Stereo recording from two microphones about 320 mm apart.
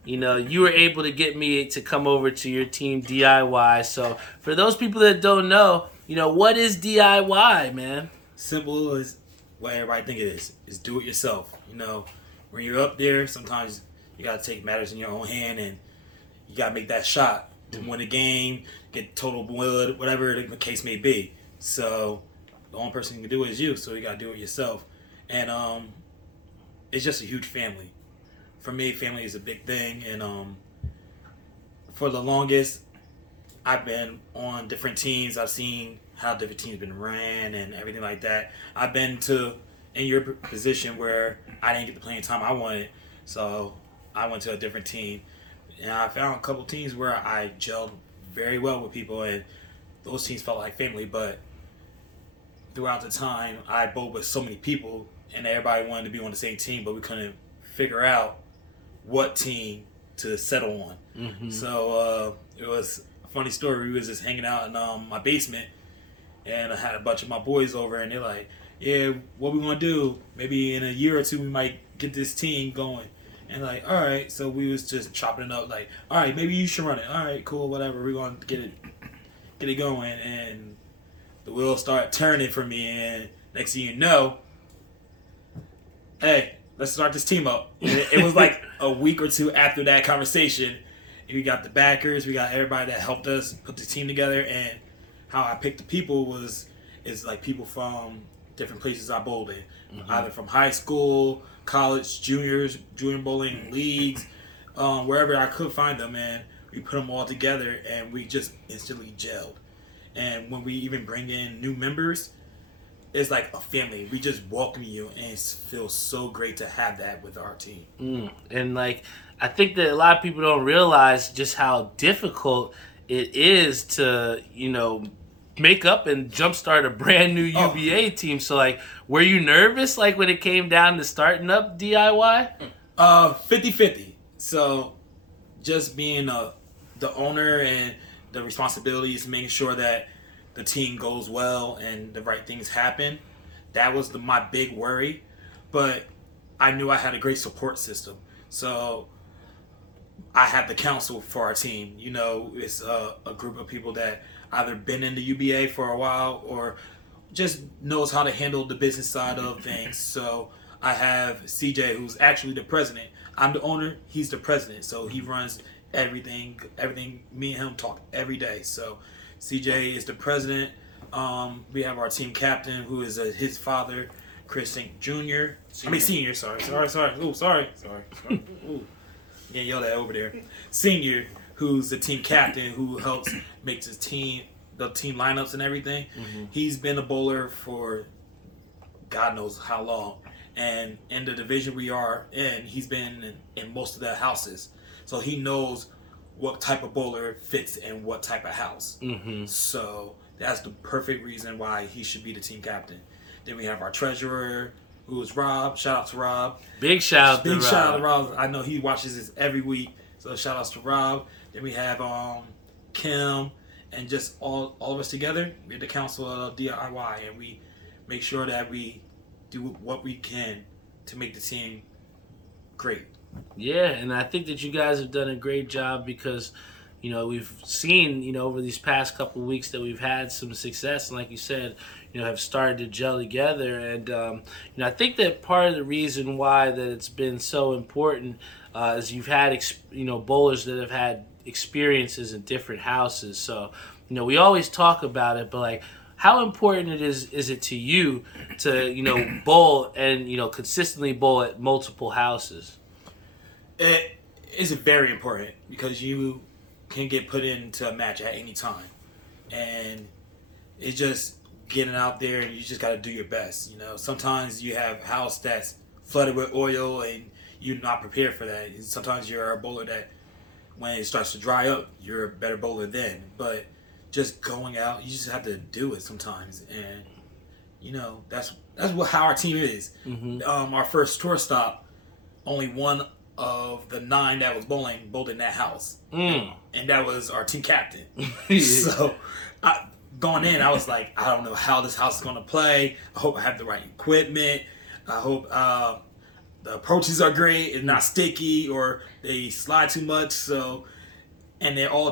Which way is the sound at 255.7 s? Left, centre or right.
Centre.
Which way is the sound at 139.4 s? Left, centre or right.
Centre.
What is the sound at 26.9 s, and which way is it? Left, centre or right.
Speech, centre.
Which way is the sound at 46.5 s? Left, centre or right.
Centre.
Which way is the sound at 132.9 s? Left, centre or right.
Centre.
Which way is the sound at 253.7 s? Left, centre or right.
Centre.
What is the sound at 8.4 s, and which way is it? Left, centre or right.
Speech, centre.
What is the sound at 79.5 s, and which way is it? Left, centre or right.
Speech, centre.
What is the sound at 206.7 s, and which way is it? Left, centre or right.
Speech, centre.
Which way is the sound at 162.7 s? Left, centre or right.
Centre.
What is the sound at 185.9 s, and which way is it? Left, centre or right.
Speech, centre.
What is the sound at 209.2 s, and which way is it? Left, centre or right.
Speech, centre.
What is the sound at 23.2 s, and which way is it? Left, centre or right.
Speech, centre.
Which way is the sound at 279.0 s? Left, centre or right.
Centre.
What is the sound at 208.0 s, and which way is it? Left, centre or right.
Speech, centre.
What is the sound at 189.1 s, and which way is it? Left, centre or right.
Speech, centre.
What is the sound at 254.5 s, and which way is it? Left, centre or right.
Speech, centre.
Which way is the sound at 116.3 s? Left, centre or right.
Centre.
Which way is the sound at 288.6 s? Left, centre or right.
Centre.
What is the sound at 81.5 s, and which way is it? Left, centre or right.
Speech, centre.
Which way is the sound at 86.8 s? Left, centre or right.
Centre.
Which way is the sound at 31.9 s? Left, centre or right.
Centre.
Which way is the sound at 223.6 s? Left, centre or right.
Centre.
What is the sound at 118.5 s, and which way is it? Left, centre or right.
Speech, centre.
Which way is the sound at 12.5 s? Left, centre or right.
Centre.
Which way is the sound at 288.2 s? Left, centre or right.
Centre.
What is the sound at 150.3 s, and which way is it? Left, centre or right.
Speech, centre.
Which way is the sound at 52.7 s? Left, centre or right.
Centre.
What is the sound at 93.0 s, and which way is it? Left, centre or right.
Speech, centre.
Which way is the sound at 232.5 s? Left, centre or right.
Centre.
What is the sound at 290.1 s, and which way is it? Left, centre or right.
Speech, centre.